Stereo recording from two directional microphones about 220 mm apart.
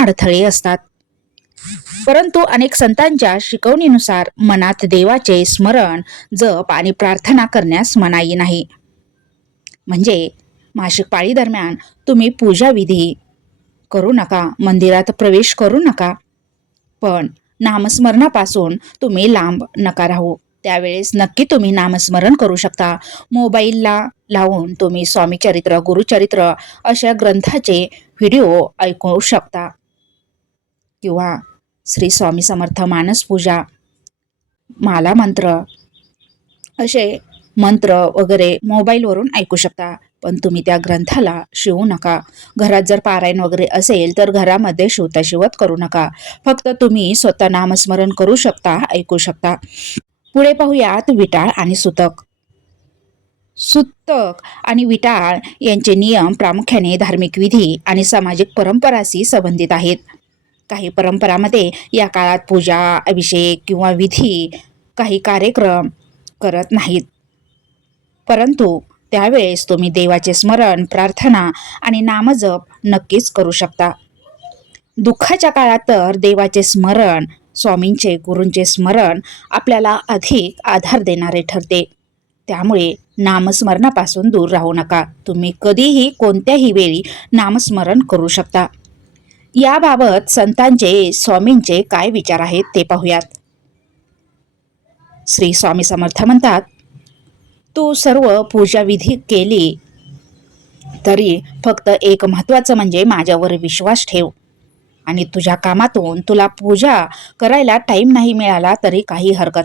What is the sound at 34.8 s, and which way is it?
Speech, 35° right (ahead or behind).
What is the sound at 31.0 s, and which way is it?
Speech, 30° right (ahead or behind).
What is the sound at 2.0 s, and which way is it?
Speech, 40° right (ahead or behind).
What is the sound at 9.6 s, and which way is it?
Speech, 35° right (ahead or behind).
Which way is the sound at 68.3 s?
35° right (ahead or behind).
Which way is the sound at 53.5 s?
35° right (ahead or behind).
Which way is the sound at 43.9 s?
30° right (ahead or behind).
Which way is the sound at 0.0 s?
35° right (ahead or behind).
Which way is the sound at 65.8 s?
35° right (ahead or behind).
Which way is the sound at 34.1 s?
30° right (ahead or behind).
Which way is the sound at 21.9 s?
35° right (ahead or behind).